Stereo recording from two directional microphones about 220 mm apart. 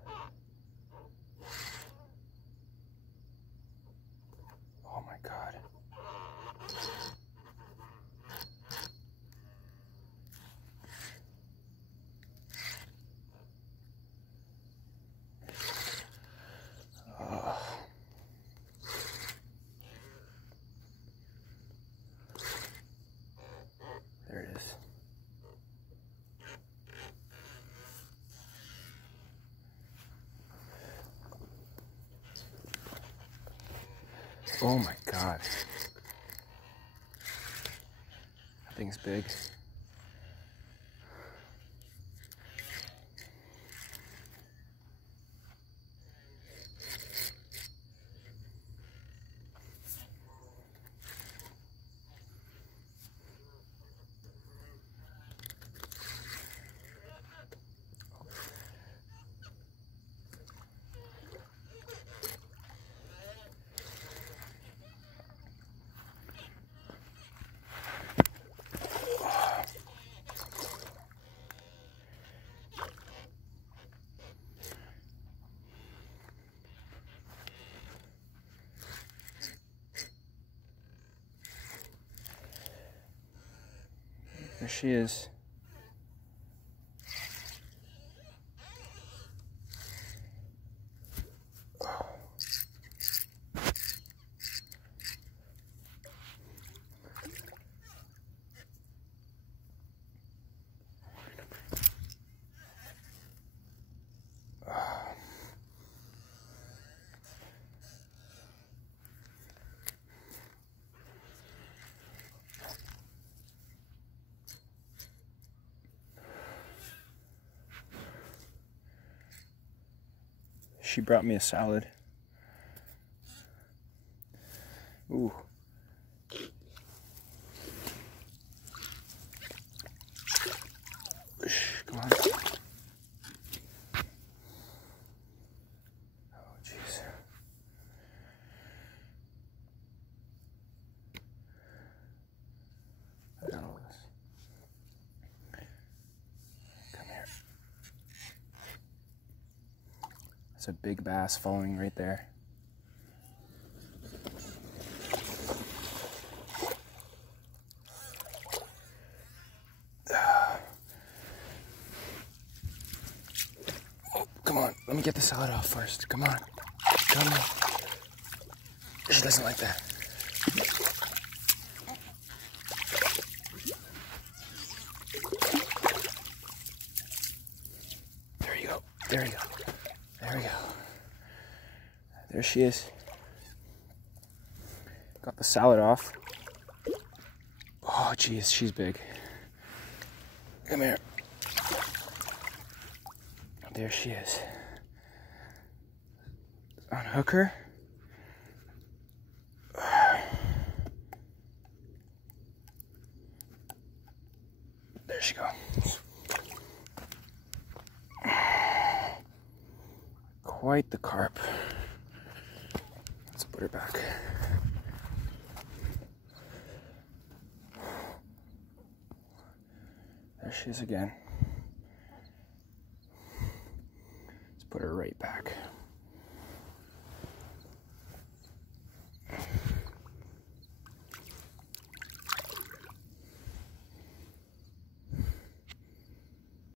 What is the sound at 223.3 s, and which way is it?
Snort, 10° left (ahead or behind).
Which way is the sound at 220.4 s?
10° left (ahead or behind).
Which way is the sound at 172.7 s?
5° right (ahead or behind).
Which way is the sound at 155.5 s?
15° right (ahead or behind).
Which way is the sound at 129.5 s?
10° left (ahead or behind).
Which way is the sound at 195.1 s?
10° left (ahead or behind).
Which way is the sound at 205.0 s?
5° left (ahead or behind).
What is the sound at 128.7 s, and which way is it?
Boat, 20° left (ahead or behind).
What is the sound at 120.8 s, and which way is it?
Speech, 30° left (ahead or behind).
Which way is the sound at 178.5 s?
25° left (ahead or behind).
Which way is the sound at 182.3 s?
20° left (ahead or behind).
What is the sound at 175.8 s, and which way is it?
Boat, 5° right (ahead or behind).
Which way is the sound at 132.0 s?
20° left (ahead or behind).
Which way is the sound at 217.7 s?
10° left (ahead or behind).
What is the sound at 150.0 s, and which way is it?
Speech, 20° left (ahead or behind).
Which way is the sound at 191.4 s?
35° left (ahead or behind).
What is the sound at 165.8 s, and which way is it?
Speech, 25° left (ahead or behind).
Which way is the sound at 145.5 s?
15° left (ahead or behind).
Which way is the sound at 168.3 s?
10° left (ahead or behind).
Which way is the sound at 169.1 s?
10° left (ahead or behind).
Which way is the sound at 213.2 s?
15° left (ahead or behind).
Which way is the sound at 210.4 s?
15° left (ahead or behind).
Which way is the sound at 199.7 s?
Centre (ahead or behind).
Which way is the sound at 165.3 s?
20° left (ahead or behind).